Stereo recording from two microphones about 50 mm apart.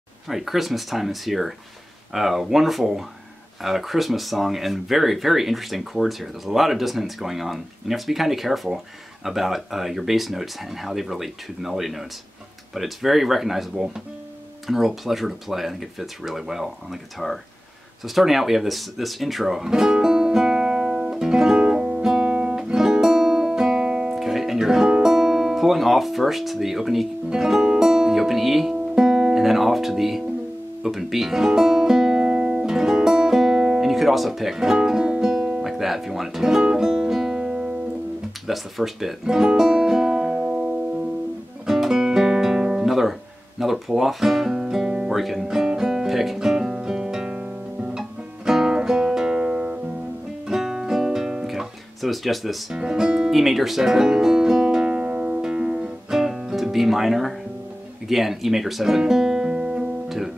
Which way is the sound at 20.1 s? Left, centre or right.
Centre.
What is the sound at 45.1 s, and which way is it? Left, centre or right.
Music, centre.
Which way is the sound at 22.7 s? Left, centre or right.
Centre.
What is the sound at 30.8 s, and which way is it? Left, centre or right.
Music, centre.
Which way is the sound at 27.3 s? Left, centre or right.
Centre.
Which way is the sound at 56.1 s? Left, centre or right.
Centre.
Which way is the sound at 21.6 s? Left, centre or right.
Centre.